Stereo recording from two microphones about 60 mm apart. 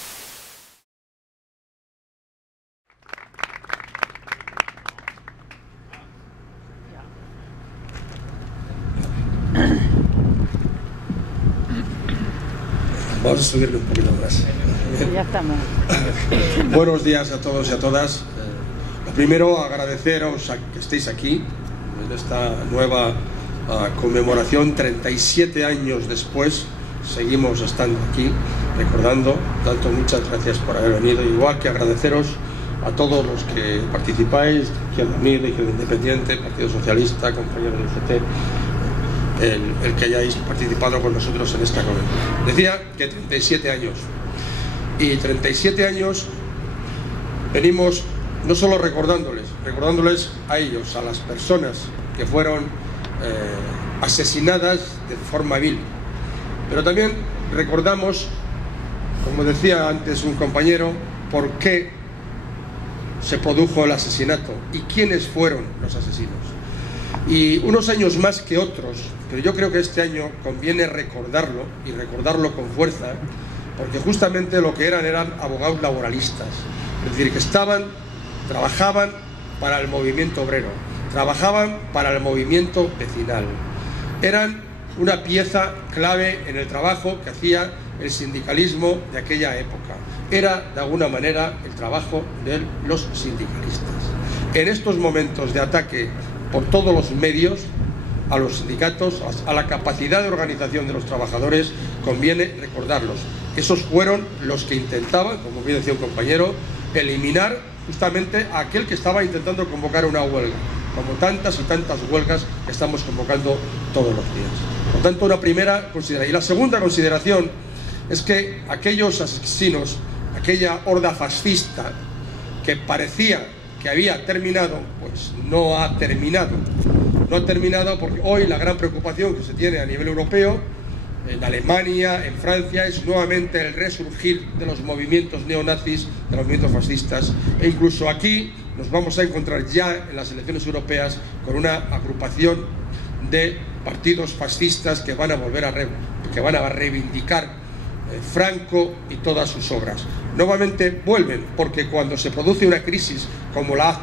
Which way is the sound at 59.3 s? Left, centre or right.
Left.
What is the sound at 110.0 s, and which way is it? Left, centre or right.
A man's voice, left.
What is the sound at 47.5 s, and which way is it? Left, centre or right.
A man's voice, left.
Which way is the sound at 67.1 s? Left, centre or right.
Left.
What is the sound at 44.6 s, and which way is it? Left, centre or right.
A man's voice, left.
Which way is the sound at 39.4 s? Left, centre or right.
Left.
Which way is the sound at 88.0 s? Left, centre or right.
Left.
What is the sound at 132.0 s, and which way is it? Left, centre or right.
A man's voice, left.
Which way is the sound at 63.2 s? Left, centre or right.
Left.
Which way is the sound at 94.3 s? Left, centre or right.
Left.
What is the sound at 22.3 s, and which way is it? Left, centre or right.
Speech, left.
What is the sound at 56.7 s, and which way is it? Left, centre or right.
A man's voice, left.